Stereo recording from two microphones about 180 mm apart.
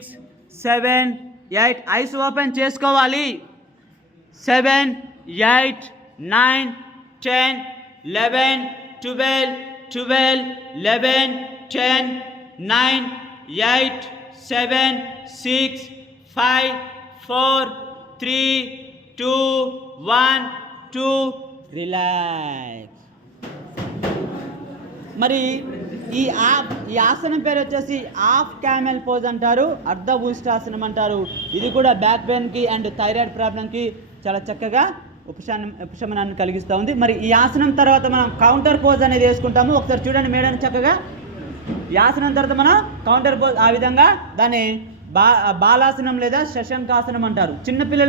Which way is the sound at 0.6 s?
15° right (ahead or behind).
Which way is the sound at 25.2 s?
50° right (ahead or behind).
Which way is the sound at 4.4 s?
5° left (ahead or behind).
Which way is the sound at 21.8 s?
25° right (ahead or behind).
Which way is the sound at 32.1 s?
35° right (ahead or behind).